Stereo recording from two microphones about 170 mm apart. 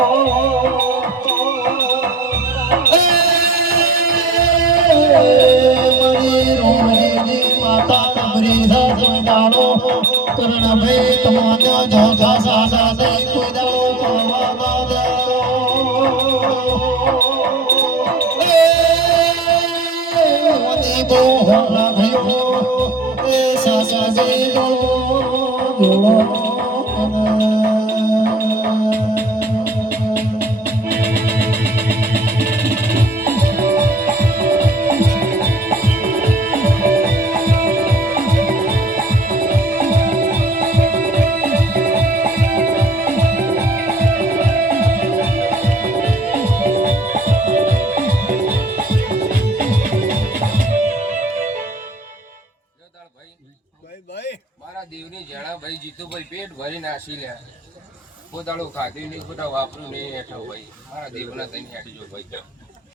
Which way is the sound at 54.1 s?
90° left.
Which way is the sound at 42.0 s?
55° right (ahead or behind).